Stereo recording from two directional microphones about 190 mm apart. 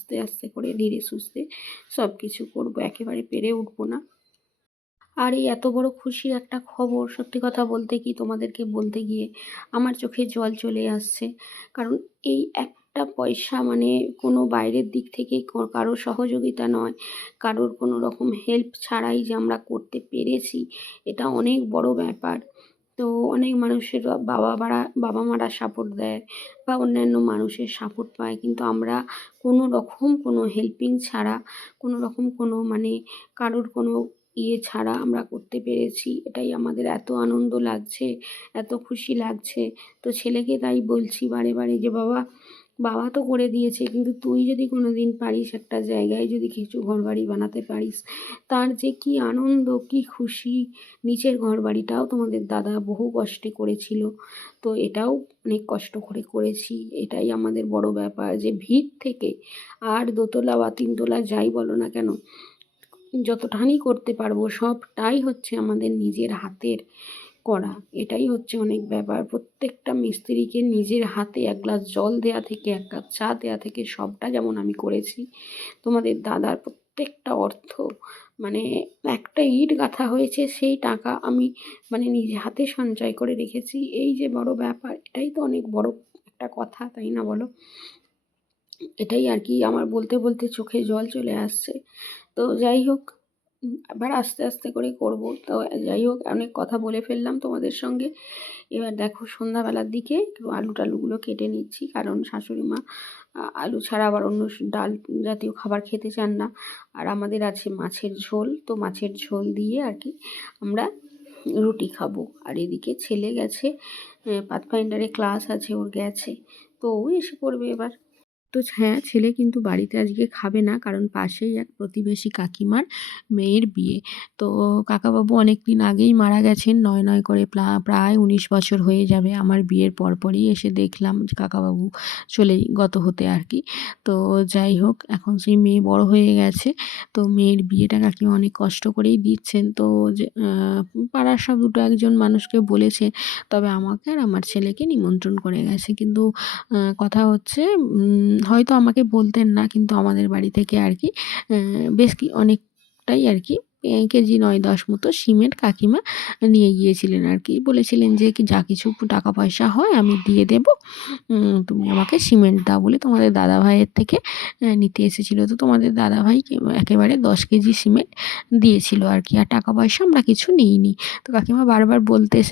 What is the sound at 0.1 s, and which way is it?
A woman's voice, 10° left (ahead or behind).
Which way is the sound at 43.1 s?
10° left (ahead or behind).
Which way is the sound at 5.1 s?
10° left (ahead or behind).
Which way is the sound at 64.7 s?
5° left (ahead or behind).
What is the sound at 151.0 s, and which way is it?
A woman's voice, 40° left (ahead or behind).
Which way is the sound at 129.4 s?
40° left (ahead or behind).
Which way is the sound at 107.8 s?
10° left (ahead or behind).